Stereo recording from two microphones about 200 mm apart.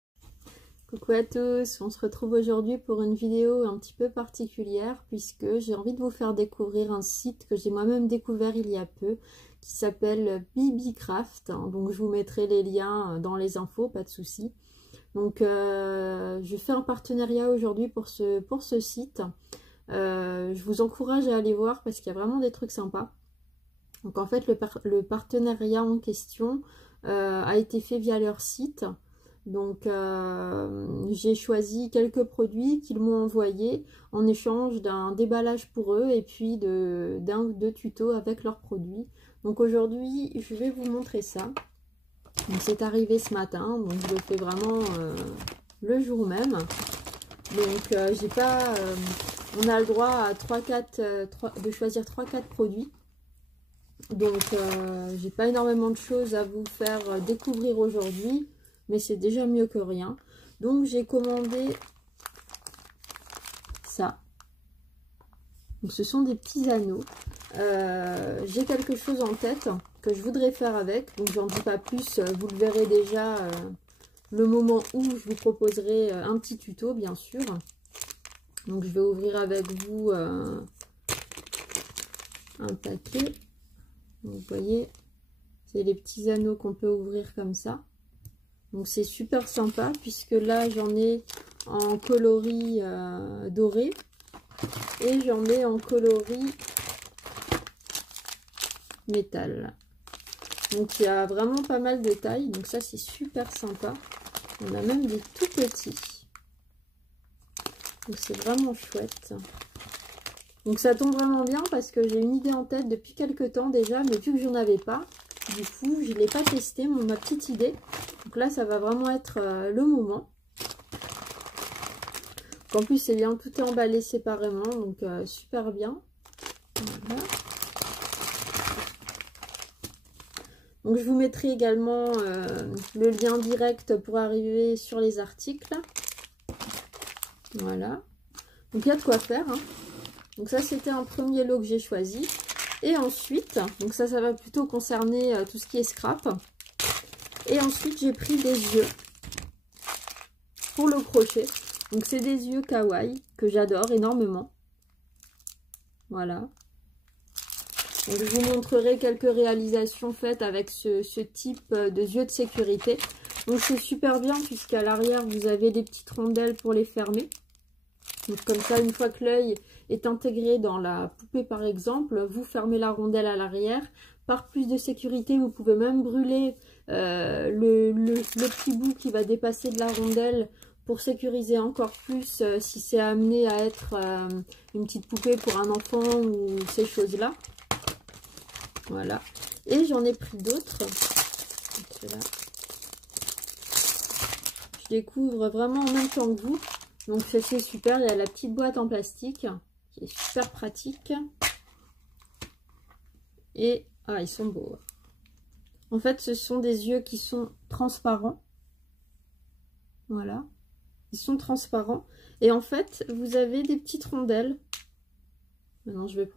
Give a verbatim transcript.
Coucou à tous, on se retrouve aujourd'hui pour une vidéo un petit peu particulière puisque j'ai envie de vous faire découvrir un site que j'ai moi-même découvert il y a peu qui s'appelle Bibicraft. Donc je vous mettrai les liens dans les infos, pas de souci. Donc euh, je fais un partenariat aujourd'hui pour ce, pour ce site. Euh, je vous encourage à aller voir parce qu'il y a vraiment des trucs sympas. Donc en fait le, par le partenariat en question euh, a été fait via leur site. Donc euh, j'ai choisi quelques produits qu'ils m'ont envoyés en échange d'un déballage pour eux et puis de d'un ou deux tutos avec leurs produits. Donc aujourd'hui je vais vous montrer ça. C'est arrivé ce matin, donc je le fais vraiment euh, le jour même. Donc euh, j'ai pas euh, on a le droit à trois quatre euh, de choisir trois quatre produits. Donc euh, j'ai pas énormément de choses à vous faire découvrir aujourd'hui, mais c'est déjà mieux que rien. Donc j'ai commandé ça. Donc ce sont des petits anneaux. Euh, j'ai quelque chose en tête que je voudrais faire avec. Donc j'en dis pas plus, vous le verrez déjà euh, le moment où je vous proposerai un petit tuto bien sûr. Donc je vais ouvrir avec vous euh, un paquet. Donc, vous voyez, c'est les petits anneaux qu'on peut ouvrir comme ça. Donc c'est super sympa puisque là j'en ai en coloris euh, doré et j'en ai en coloris métal. Donc il y a vraiment pas mal de tailles, donc ça c'est super sympa. On a même des tout petits. Donc c'est vraiment chouette. Donc ça tombe vraiment bien parce que j'ai une idée en tête depuis quelques temps déjà, mais vu que j'en avais pas, du coup je ne l'ai pas testé, mon, ma petite idée. Donc là ça va vraiment être euh, le moment. Donc, en plus c'est bien, tout est emballé séparément, donc euh, super bien. Voilà. Donc je vous mettrai également euh, le lien direct pour arriver sur les articles. Voilà. Donc il y a de quoi faire, hein. Donc ça c'était un premier lot que j'ai choisi. Et ensuite, donc ça ça va plutôt concerner euh, tout ce qui est scrap. Et ensuite j'ai pris des yeux pour le crochet. Donc c'est des yeux kawaii que j'adore énormément. Voilà. Donc, je vous montrerai quelques réalisations faites avec ce, ce type de yeux de sécurité. Donc c'est super bien puisqu'à l'arrière vous avez des petites rondelles pour les fermer. Donc comme ça, une fois que l'œil est intégré dans la poupée par exemple, vous fermez la rondelle à l'arrière. Par plus de sécurité, vous pouvez même brûler euh, le, le, le petit bout qui va dépasser de la rondelle pour sécuriser encore plus euh, si c'est amené à être euh, une petite poupée pour un enfant ou ces choses-là. Voilà. Et j'en ai pris d'autres. Je découvre vraiment en même temps que vous. Donc ça c'est super. Il y a la petite boîte en plastique qui est super pratique. Et ah, ils sont beaux. En fait, ce sont des yeux qui sont transparents. Voilà. Ils sont transparents. Et en fait, vous avez des petites rondelles. Maintenant, je vais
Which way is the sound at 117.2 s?
20° right (ahead or behind).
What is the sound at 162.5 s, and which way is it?
Speech, 20° right (ahead or behind).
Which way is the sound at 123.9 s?
20° right (ahead or behind).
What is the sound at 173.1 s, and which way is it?
A woman's voice, 10° left (ahead or behind).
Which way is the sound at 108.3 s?
Centre (ahead or behind).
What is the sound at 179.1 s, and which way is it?
A woman's voice, 10° left (ahead or behind).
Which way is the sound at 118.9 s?
Centre (ahead or behind).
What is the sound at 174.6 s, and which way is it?
A woman's voice, 5° left (ahead or behind).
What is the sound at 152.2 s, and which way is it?
Speech, 10° left (ahead or behind).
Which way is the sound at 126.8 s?
25° right (ahead or behind).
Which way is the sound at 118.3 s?
10° left (ahead or behind).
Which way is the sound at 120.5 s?
20° right (ahead or behind).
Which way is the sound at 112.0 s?
10° left (ahead or behind).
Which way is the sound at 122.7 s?
Centre (ahead or behind).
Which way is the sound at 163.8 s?
10° left (ahead or behind).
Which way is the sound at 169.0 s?
10° left (ahead or behind).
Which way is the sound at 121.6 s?
20° right (ahead or behind).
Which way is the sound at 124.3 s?
5° left (ahead or behind).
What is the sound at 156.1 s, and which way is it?
Speech, 5° left (ahead or behind).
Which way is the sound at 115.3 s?
5° right (ahead or behind).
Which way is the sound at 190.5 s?
15° right (ahead or behind).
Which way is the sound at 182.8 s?
5° left (ahead or behind).